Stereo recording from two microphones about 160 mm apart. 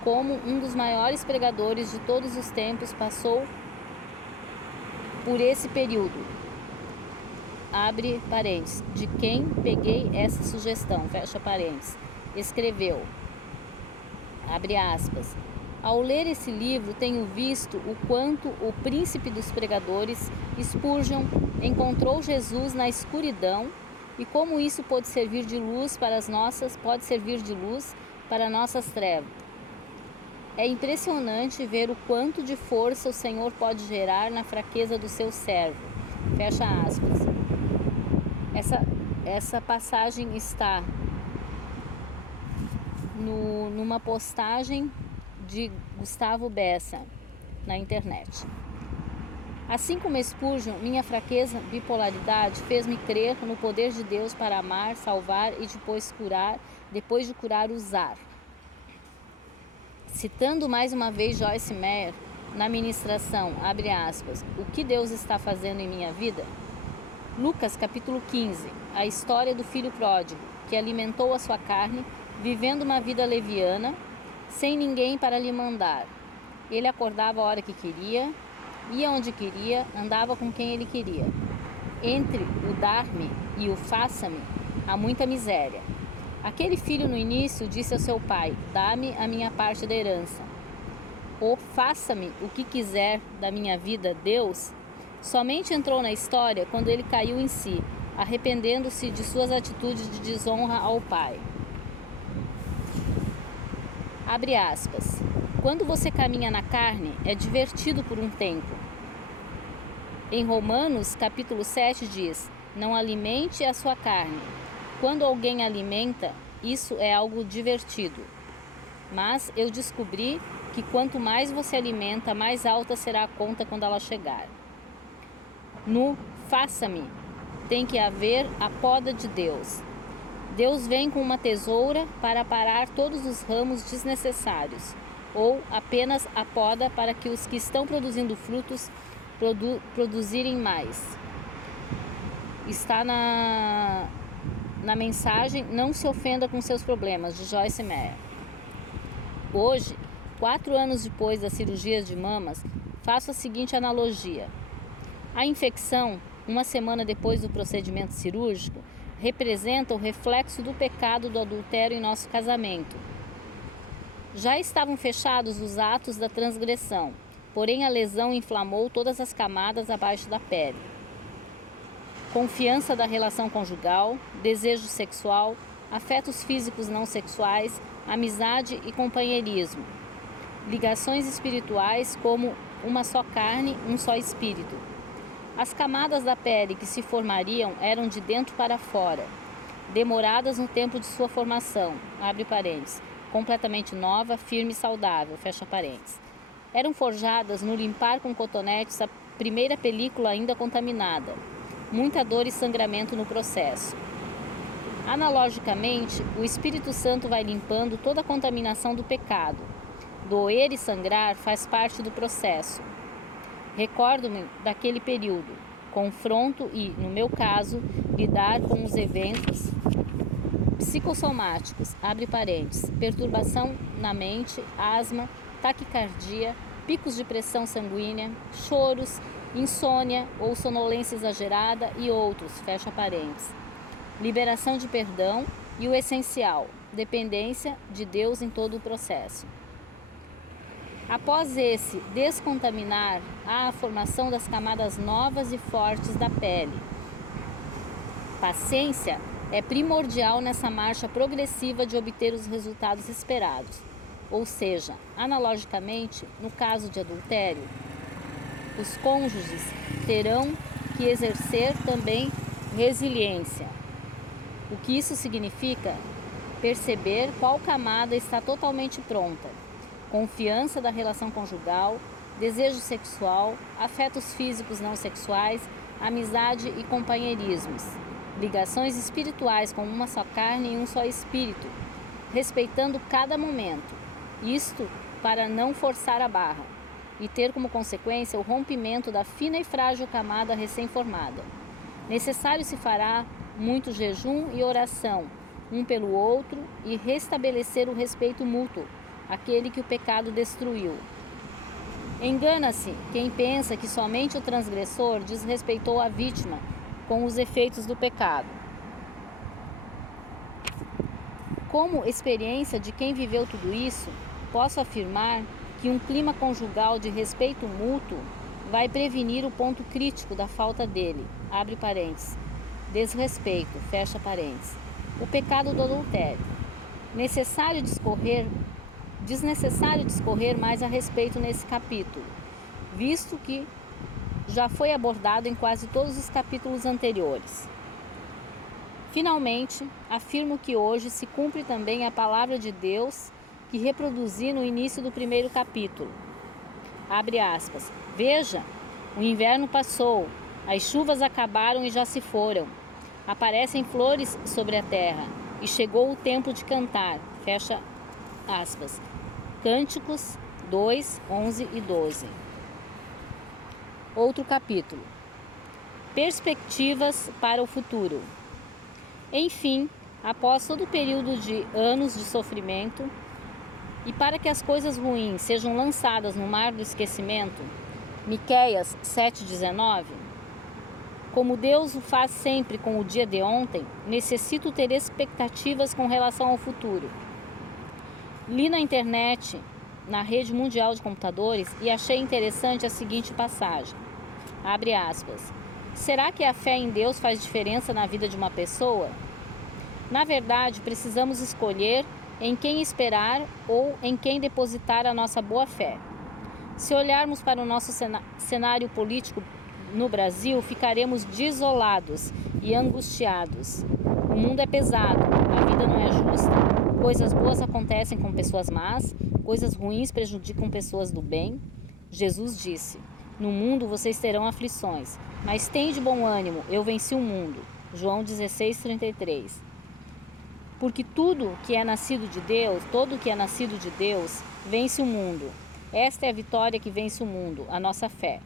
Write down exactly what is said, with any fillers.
como um dos maiores pregadores de todos os tempos, passou por esse período. Abre parênteses. De quem peguei essa sugestão? Fecha parênteses. Escreveu. Abre aspas. Ao ler esse livro, tenho visto o quanto o príncipe dos pregadores, Spurgeon, encontrou Jesus na escuridão e como isso pode servir de luz para as nossas, pode servir de luz para nossas trevas. É impressionante ver o quanto de força o Senhor pode gerar na fraqueza do seu servo. Fecha aspas. Essa, essa passagem está no, numa postagem de Gustavo Bessa na internet. Assim como Spurgeon, minha fraqueza, bipolaridade, fez-me crer no poder de Deus para amar, salvar e depois curar, depois de curar, usar. Citando mais uma vez Joyce Meyer, na ministração, abre aspas, o que Deus está fazendo em minha vida? Lucas capítulo quinze, a história do filho pródigo, que alimentou a sua carne, vivendo uma vida leviana, sem ninguém para lhe mandar. Ele acordava a hora que queria, ia onde queria, andava com quem ele queria. Entre o dar-me e o faça-me, há muita miséria. Aquele filho no início disse ao seu pai, dá-me a minha parte da herança. Ou faça-me o que quiser da minha vida, Deus, somente entrou na história quando ele caiu em si, arrependendo-se de suas atitudes de desonra ao pai. Abre aspas. Quando você caminha na carne, é divertido por um tempo. Em Romanos, capítulo sete, diz, não alimente a sua carne. Quando alguém alimenta, isso é algo divertido. Mas eu descobri que quanto mais você alimenta, mais alta será a conta quando ela chegar. No faça-me, tem que haver a poda de Deus. Deus vem com uma tesoura para parar todos os ramos desnecessários, ou apenas a poda para que os que estão produzindo frutos produ- produzirem mais. Está na, na mensagem Não se ofenda com seus problemas, de Joyce Meyer. Hoje, quatro anos depois das cirurgias de mamas, faço a seguinte analogia. A infecção, uma semana depois do procedimento cirúrgico, representa o reflexo do pecado do adultério em nosso casamento. Já estavam fechados os atos da transgressão, porém a lesão inflamou todas as camadas abaixo da pele. Confiança da relação conjugal, desejo sexual, afetos físicos não sexuais, amizade e companheirismo. Ligações espirituais como uma só carne, um só espírito. As camadas da pele que se formariam eram de dentro para fora, demoradas no tempo de sua formação, abre parênteses, completamente nova, firme e saudável, fecha parênteses. Eram forjadas no limpar com cotonetes a primeira película ainda contaminada, muita dor e sangramento no processo. Analogicamente, o Espírito Santo vai limpando toda a contaminação do pecado. Doer e sangrar faz parte do processo. Recordo-me daquele período, confronto e, no meu caso, lidar com os eventos psicossomáticos, abre parênteses, perturbação na mente, asma, taquicardia, picos de pressão sanguínea, choros, insônia ou sonolência exagerada e outros, fecha parênteses. liberação de perdão e o essencial, dependência de Deus em todo o processo. Após esse descontaminar, há a formação das camadas novas e fortes da pele. Paciência é primordial nessa marcha progressiva de obter os resultados esperados. Ou seja, analogicamente, no caso de adultério, os cônjuges terão que exercer também resiliência. O que isso significa? Perceber qual camada está totalmente pronta. Confiança da relação conjugal, desejo sexual, afetos físicos não sexuais, amizade e companheirismos, ligações espirituais com uma só carne e um só espírito, respeitando cada momento, isto para não forçar a barra, e ter como consequência o rompimento da fina e frágil camada recém-formada. Necessário se fará muito jejum e oração, um pelo outro, e restabelecer o respeito mútuo, aquele que o pecado destruiu. Engana-se quem pensa que somente o transgressor desrespeitou a vítima com os efeitos do pecado. Como experiência de quem viveu tudo isso, posso afirmar que um clima conjugal de respeito mútuo vai prevenir o ponto crítico da falta dele, abre parênteses, desrespeito, fecha parênteses, o pecado do adultério. Necessário discorrer Desnecessário discorrer mais a respeito nesse capítulo, visto que já foi abordado em quase todos os capítulos anteriores. Finalmente, afirmo que hoje se cumpre também a palavra de Deus que reproduzi no início do primeiro capítulo. Abre aspas. Veja, o inverno passou, as chuvas acabaram e já se foram. Aparecem flores sobre a terra e chegou o tempo de cantar. Fecha aspas. Cânticos dois, onze e doze. Outro capítulo. Perspectivas para o futuro. Enfim, após todo o período de anos de sofrimento, e para que as coisas ruins sejam lançadas no mar do esquecimento, Miqueias sete, dezenove, como Deus o faz sempre com o dia de ontem, necessito ter expectativas com relação ao futuro. Li na internet, na rede mundial de computadores, e achei interessante a seguinte passagem. Abre aspas. Será que a fé em Deus faz diferença na vida de uma pessoa? Na verdade, precisamos escolher em quem esperar ou em quem depositar a nossa boa fé. Se olharmos para o nosso cenário político no Brasil, ficaremos desolados e angustiados. O mundo é pesado, a vida não é justa. Coisas boas acontecem com pessoas más, coisas ruins prejudicam pessoas do bem. Jesus disse, no mundo vocês terão aflições, mas tende bom ânimo, eu venci o mundo. João dezesseis, trinta e três. Porque tudo que é nascido de Deus, todo que é nascido de Deus, vence o mundo. Esta é a vitória que vence o mundo, a nossa fé.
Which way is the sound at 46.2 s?
55° left (ahead or behind).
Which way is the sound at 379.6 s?
50° left (ahead or behind).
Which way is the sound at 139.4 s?
55° left (ahead or behind).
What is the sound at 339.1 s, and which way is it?
Speech, 45° left (ahead or behind).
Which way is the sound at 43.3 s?
60° left (ahead or behind).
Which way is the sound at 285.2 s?
55° left (ahead or behind).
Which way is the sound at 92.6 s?
55° left (ahead or behind).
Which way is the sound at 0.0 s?
60° left (ahead or behind).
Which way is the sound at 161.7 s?
55° left (ahead or behind).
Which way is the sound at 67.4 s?
55° left (ahead or behind).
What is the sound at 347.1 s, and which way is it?
Speech, 45° left (ahead or behind).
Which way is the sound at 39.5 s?
50° left (ahead or behind).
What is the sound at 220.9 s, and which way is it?
Speech, 65° left (ahead or behind).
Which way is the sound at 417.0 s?
50° left (ahead or behind).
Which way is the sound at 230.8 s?
60° left (ahead or behind).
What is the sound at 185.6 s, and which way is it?
Speech, 50° left (ahead or behind).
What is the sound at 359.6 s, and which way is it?
Speech, 50° left (ahead or behind).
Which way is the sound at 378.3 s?
25° left (ahead or behind).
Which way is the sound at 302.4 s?
50° left (ahead or behind).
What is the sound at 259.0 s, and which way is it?
Speech, 65° left (ahead or behind).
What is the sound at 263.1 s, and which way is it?
Speech, 50° left (ahead or behind).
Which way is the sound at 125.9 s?
55° left (ahead or behind).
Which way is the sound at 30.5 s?
55° left (ahead or behind).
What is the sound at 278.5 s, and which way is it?
Speech, 60° left (ahead or behind).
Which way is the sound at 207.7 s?
55° left (ahead or behind).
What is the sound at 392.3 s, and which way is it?
Speech, 50° left (ahead or behind).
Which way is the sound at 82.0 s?
55° left (ahead or behind).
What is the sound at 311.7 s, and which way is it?
Speech, 55° left (ahead or behind).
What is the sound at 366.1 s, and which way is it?
Speech, 45° left (ahead or behind).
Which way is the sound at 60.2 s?
55° left (ahead or behind).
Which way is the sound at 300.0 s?
55° left (ahead or behind).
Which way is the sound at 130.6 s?
60° left (ahead or behind).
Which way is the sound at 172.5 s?
55° left (ahead or behind).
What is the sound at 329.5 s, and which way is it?
Speech, 50° left (ahead or behind).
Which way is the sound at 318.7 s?
50° left (ahead or behind).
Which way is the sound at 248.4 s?
55° left (ahead or behind).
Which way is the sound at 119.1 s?
50° left (ahead or behind).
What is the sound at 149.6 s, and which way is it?
Speech, 60° left (ahead or behind).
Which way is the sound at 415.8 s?
50° left (ahead or behind).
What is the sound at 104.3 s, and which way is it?
Speech, 50° left (ahead or behind).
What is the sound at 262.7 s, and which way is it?
Speech, 35° left (ahead or behind).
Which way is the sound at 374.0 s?
45° left (ahead or behind).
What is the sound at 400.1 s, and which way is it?
Speech, 45° left (ahead or behind).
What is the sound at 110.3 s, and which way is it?
Speech, 55° left (ahead or behind).